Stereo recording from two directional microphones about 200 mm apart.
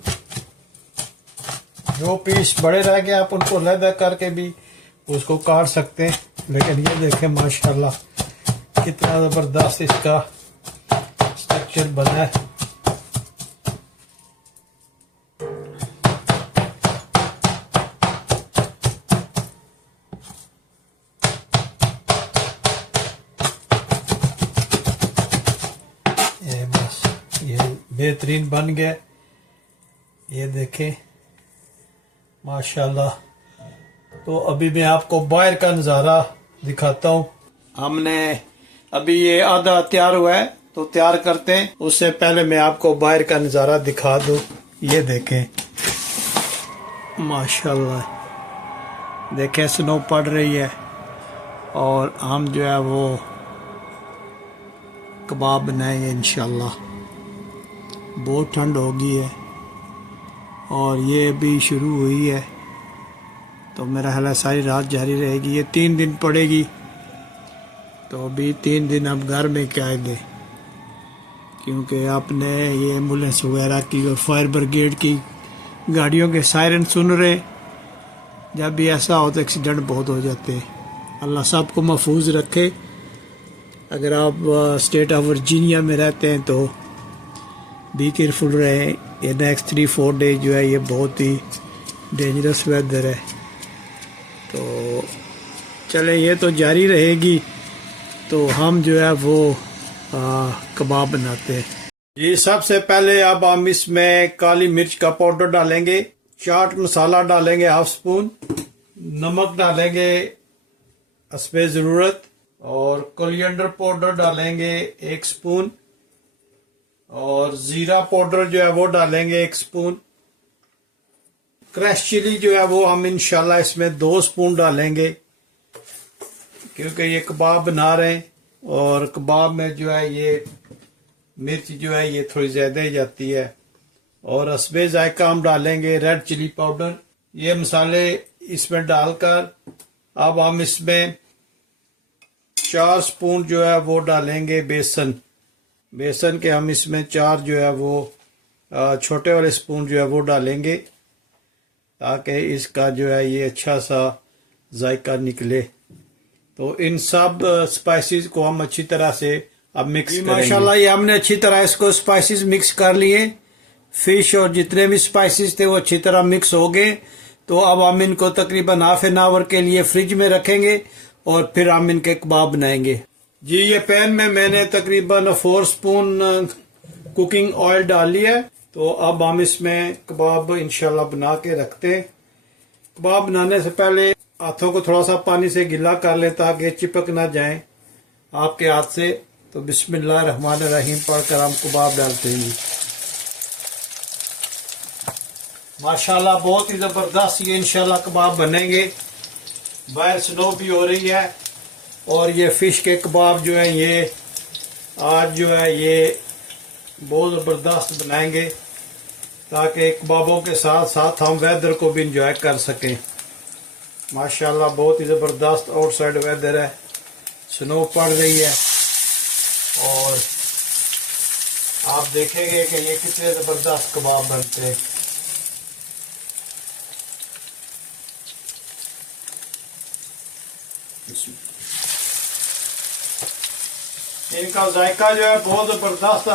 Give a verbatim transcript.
जो पीस बड़े रह गए आप उनको लहदा करके भी उसको काट सकते हैं। लेकिन ये देखें माशाल्लाह कितना ज़बरदस्त इसका स्ट्रक्चर बना है। ये बस ये बेहतरीन बन गया। ये देखें माशाल्लाह। तो अभी मैं आपको बाहर का नज़ारा दिखाता हूँ। हमने अभी ये आधा तैयार हुआ है तो तैयार करते हैं। उससे पहले मैं आपको बाहर का नज़ारा दिखा दूँ। ये देखें माशाल्लाह, देखें स्नो पड़ रही है और हम जो है वो कबाब बनाएंगे इंशाल्लाह। बहुत ठंड हो गई है और ये भी शुरू हुई है तो मेरा ख्याल है सारी रात जारी रहेगी। ये तीन दिन पड़ेगी तो अभी तीन दिन हम घर में क्या आएंगे, क्योंकि आपने ये एम्बुलेंस वगैरह की और फायर ब्रिगेड की गाड़ियों के सायरन सुन रहे। जब भी ऐसा हो तो एक्सीडेंट बहुत हो जाते हैं। अल्लाह सबको महफूज रखे। अगर आप स्टेट ऑफ वर्जीनिया में रहते हैं तो बी केयरफुल रहें। ये नेक्स्ट थ्री फोर डेज जो है ये बहुत ही डेंजरस वेदर है। तो चले ये तो जारी रहेगी तो हम जो है वो आ, कबाब बनाते हैं। ये सबसे पहले अब हम इसमें काली मिर्च का पाउडर डालेंगे, चाट मसाला डालेंगे हाफ स्पून, नमक डालेंगे हस्बे ज़रूरत और कोरिएंडर पाउडर डालेंगे एक स्पून और जीरा पाउडर जो है वो डालेंगे एक स्पून। क्रश चिली जो है वो हम इंशाल्लाह इसमें दो स्पून डालेंगे क्योंकि ये कबाब बना रहे हैं और कबाब में जो है ये मिर्च जो है ये थोड़ी ज्यादा ही जाती है। और हस्बे जायका हम डालेंगे रेड चिली पाउडर। ये मसाले इसमें डालकर अब हम इसमें चार स्पून जो है वो डालेंगे बेसन। बेसन के हम इसमें चार जो है वो छोटे वाले स्पून जो है वो डालेंगे ताकि इसका जो है ये अच्छा सा जायका निकले। तो इन सब स्पाइसेस को हम अच्छी तरह से अब मिक्स करेंगे। माशाल्लाह ये हमने अच्छी तरह इसको स्पाइसेस मिक्स कर लिए। फिश और जितने भी स्पाइसेस थे वो अच्छी तरह मिक्स हो गए। तो अब हम इनको तकरीबन हाफ एन आवर के लिए फ्रिज में रखेंगे और फिर हम इनके कबाब बनाएंगे। जी ये पैन में मैंने तकरीबन फोर स्पून कुकिंग ऑयल डाल लिया है। तो अब हम इसमें कबाब इंशाल्लाह बना के रखते हैं। कबाब बनाने से पहले हाथों को थोड़ा सा पानी से गिला कर लें ताकि चिपक ना जाए आपके हाथ से। तो बिस्मिल्लाह रहमान रहीम पढ़कर हम कबाब डालते हैं। माशाल्लाह बहुत ही जबरदस्त ये इंशाल्लाह कबाब बनेंगे। बाहर स्नो भी हो रही है और ये फिश के कबाब जो है ये आज जो है ये बहुत ज़बरदस्त बनाएंगे ताकि कबाबों के साथ साथ हम वेदर को भी इंजॉय कर सकें। माशाल्लाह बहुत ही ज़बरदस्त आउटसाइड वेदर है, स्नो पड़ रही है और आप देखेंगे कि ये कितने ज़बरदस्त कबाब बनते हैं। इनका जायका जो है बहुत ज़बरदस्त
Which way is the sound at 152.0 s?
40° right (ahead or behind).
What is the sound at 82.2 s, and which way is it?
Speech, 25° left (ahead or behind).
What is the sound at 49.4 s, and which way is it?
Speech, 15° left (ahead or behind).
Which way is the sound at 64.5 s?
10° left (ahead or behind).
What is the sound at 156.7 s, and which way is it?
Speech, 45° right (ahead or behind).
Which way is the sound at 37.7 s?
10° left (ahead or behind).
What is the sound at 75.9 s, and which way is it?
Speech, 15° left (ahead or behind).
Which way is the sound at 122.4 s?
50° right (ahead or behind).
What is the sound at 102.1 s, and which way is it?
A man's voice, 40° right (ahead or behind).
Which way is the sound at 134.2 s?
45° right (ahead or behind).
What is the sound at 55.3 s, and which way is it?
Speech, 15° left (ahead or behind).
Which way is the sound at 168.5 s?
55° left (ahead or behind).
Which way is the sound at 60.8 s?
30° left (ahead or behind).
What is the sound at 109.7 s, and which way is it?
A man's voice, 50° right (ahead or behind).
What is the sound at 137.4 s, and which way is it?
Speech, 50° right (ahead or behind).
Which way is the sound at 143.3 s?
45° right (ahead or behind).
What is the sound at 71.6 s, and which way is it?
Speech, 25° left (ahead or behind).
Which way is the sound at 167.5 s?
55° left (ahead or behind).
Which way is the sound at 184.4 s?
45° left (ahead or behind).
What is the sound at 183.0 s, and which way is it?
Speech, 45° left (ahead or behind).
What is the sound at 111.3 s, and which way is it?
Speech, 40° right (ahead or behind).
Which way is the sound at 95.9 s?
20° left (ahead or behind).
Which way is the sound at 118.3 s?
45° right (ahead or behind).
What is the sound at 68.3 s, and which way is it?
Speech, 15° left (ahead or behind).